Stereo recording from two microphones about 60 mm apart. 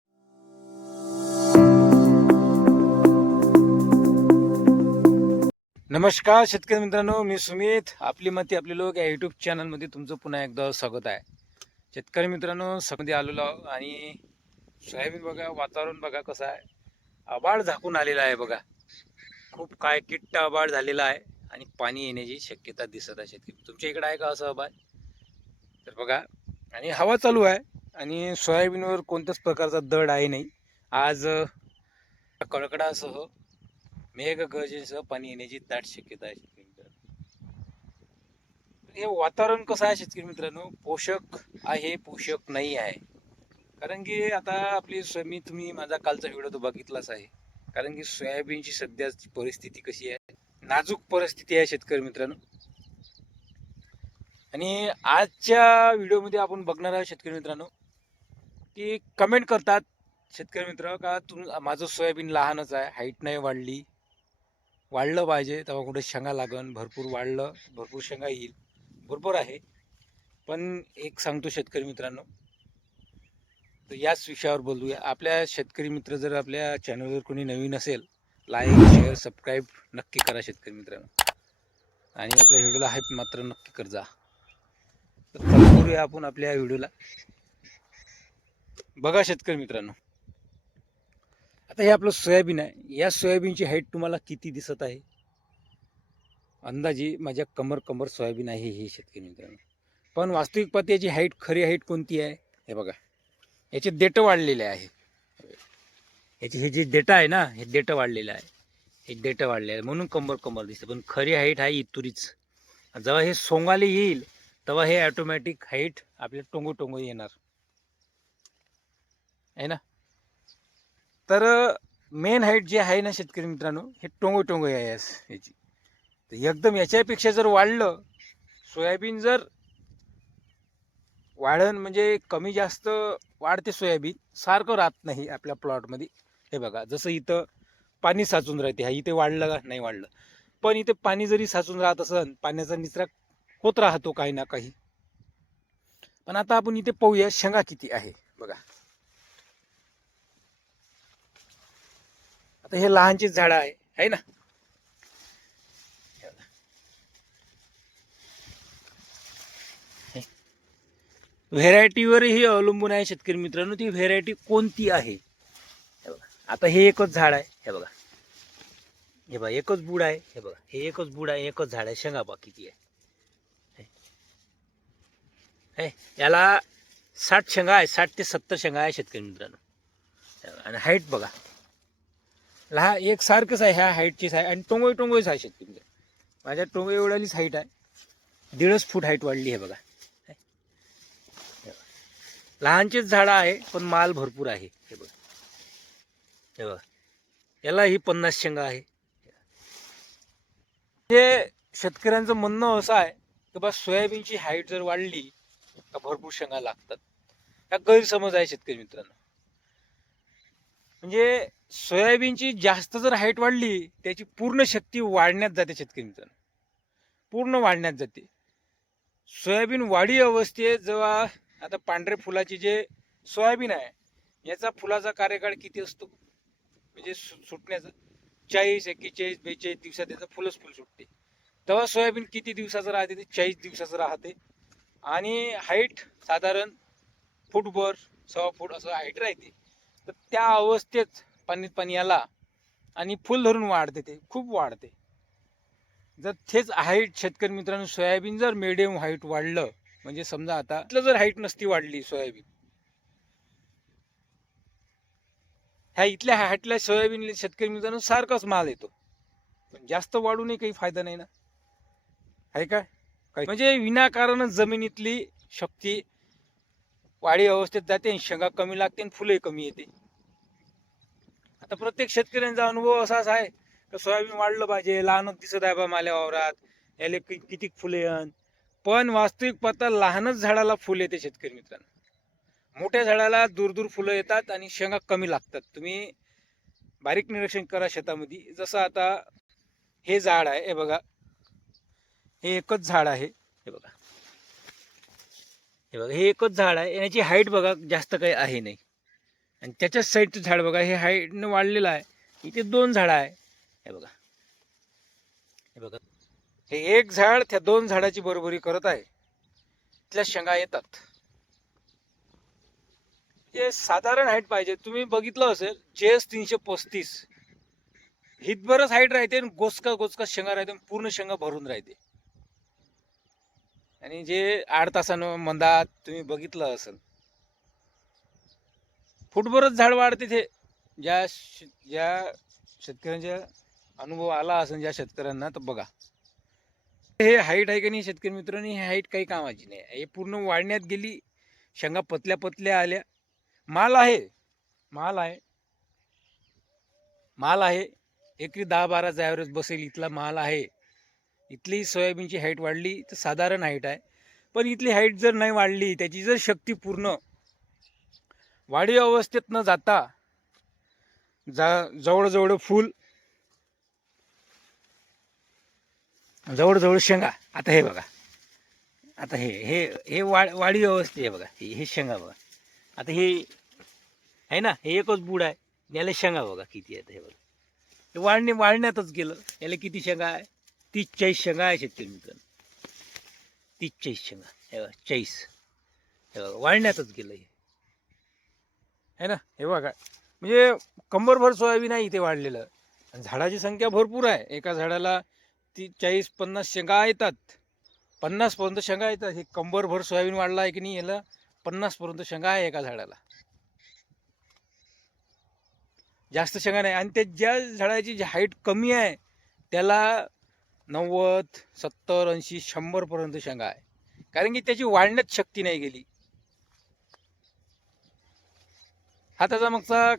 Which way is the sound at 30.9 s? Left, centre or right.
Left.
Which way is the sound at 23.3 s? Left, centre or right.
Centre.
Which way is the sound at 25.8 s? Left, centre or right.
Centre.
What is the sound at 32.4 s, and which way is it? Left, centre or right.
Speech, centre.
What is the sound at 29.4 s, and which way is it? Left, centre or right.
Speech, left.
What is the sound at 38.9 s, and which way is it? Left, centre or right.
Speech, centre.